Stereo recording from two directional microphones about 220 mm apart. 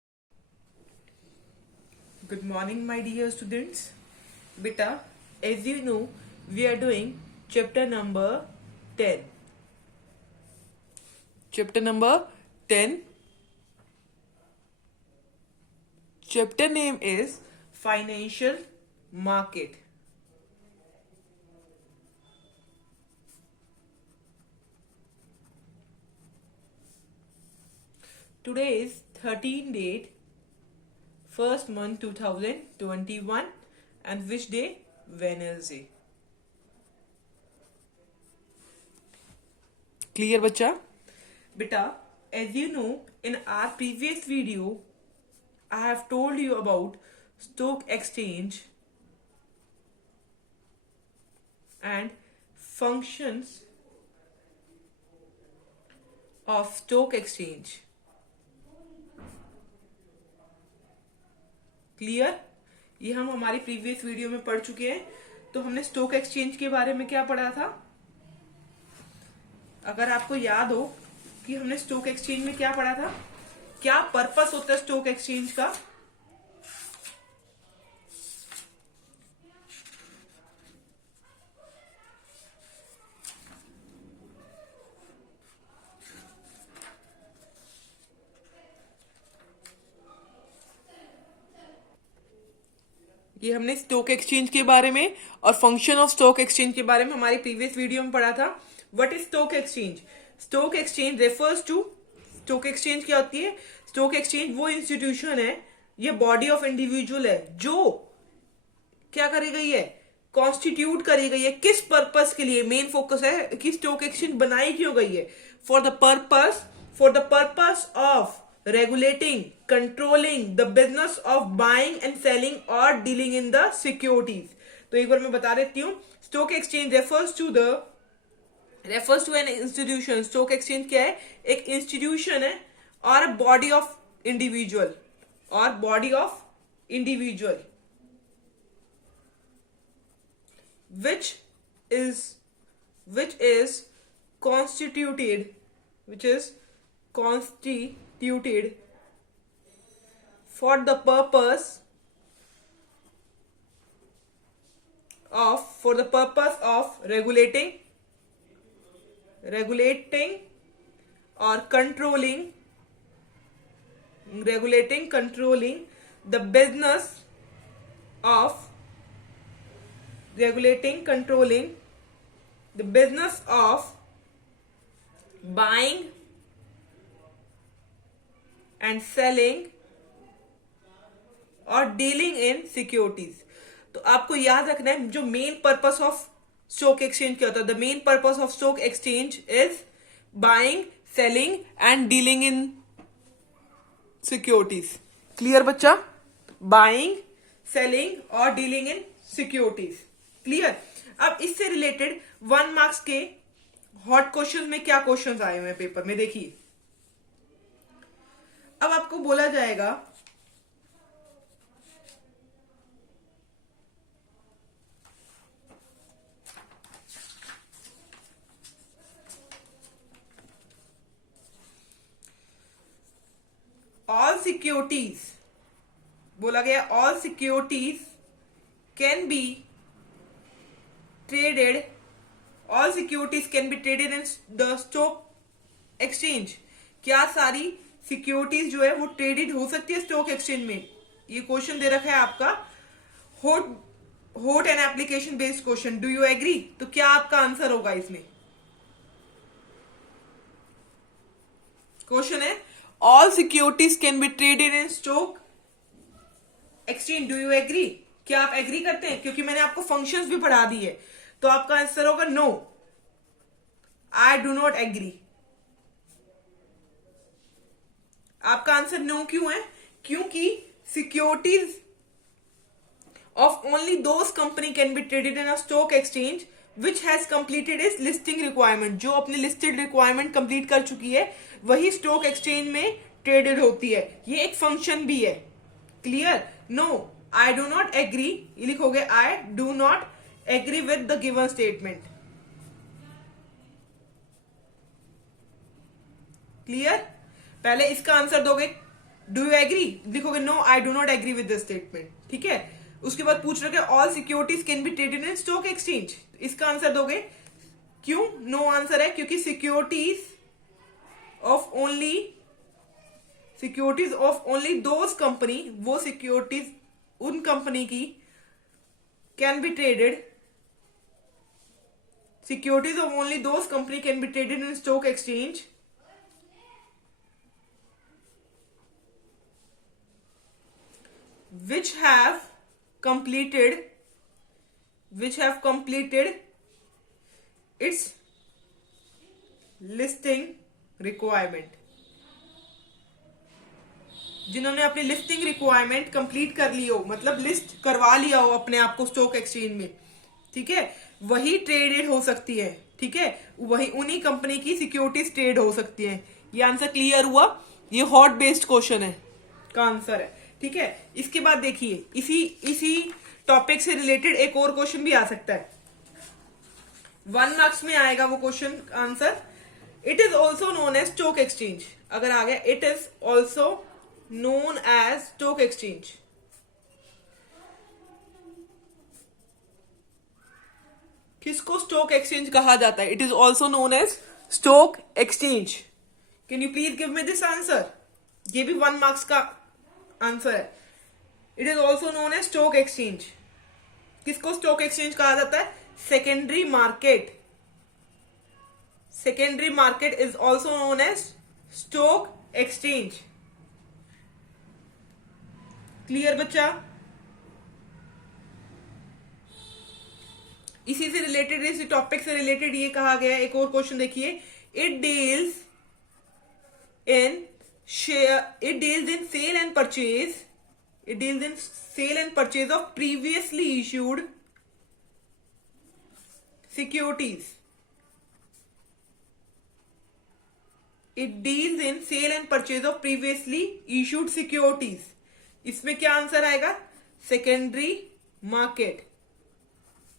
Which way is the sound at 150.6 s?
45° left (ahead or behind).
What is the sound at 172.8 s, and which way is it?
Speech, 45° left (ahead or behind).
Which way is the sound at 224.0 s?
45° left (ahead or behind).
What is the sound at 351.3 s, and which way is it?
A woman's voice, 45° left (ahead or behind).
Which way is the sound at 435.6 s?
50° left (ahead or behind).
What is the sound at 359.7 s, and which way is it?
Speech, 50° left (ahead or behind).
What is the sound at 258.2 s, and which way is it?
Speech, 45° left (ahead or behind).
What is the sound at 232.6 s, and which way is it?
Speech, 45° left (ahead or behind).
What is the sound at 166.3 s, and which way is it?
Speech, 45° left (ahead or behind).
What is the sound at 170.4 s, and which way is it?
Speech, 45° left (ahead or behind).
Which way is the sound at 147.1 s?
50° left (ahead or behind).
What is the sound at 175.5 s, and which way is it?
Speech, 50° left (ahead or behind).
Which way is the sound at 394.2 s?
50° left (ahead or behind).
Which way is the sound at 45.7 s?
50° left (ahead or behind).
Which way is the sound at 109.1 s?
45° left (ahead or behind).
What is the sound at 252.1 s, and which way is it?
Speech, 45° left (ahead or behind).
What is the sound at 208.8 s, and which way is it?
A woman's voice, 45° left (ahead or behind).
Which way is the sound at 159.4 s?
45° left (ahead or behind).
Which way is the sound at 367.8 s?
45° left (ahead or behind).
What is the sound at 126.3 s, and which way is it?
A woman's voice, 50° left (ahead or behind).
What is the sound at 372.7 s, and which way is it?
Speech, 55° left (ahead or behind).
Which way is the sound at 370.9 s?
50° left (ahead or behind).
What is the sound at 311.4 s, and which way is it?
A woman's voice, 40° left (ahead or behind).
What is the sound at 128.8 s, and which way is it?
A woman's voice, 45° left (ahead or behind).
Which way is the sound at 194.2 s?
35° left (ahead or behind).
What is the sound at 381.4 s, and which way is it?
A woman's voice, 55° left (ahead or behind).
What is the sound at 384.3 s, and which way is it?
Speech, 10° left (ahead or behind).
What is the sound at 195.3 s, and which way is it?
Speech, 10° left (ahead or behind).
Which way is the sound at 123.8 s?
45° left (ahead or behind).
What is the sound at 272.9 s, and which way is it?
Speech, 45° left (ahead or behind).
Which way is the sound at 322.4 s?
45° left (ahead or behind).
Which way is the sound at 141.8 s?
45° left (ahead or behind).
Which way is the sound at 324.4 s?
45° left (ahead or behind).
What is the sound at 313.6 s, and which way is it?
A woman's voice, 45° left (ahead or behind).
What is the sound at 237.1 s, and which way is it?
Speech, 45° left (ahead or behind).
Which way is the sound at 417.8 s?
50° left (ahead or behind).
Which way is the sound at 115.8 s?
35° left (ahead or behind).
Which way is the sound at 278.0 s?
40° left (ahead or behind).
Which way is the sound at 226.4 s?
40° left (ahead or behind).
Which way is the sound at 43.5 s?
50° left (ahead or behind).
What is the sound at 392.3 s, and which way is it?
Speech, 50° left (ahead or behind).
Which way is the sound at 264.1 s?
45° left (ahead or behind).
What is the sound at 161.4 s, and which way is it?
Speech, 45° left (ahead or behind).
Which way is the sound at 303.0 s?
40° left (ahead or behind).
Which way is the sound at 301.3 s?
40° left (ahead or behind).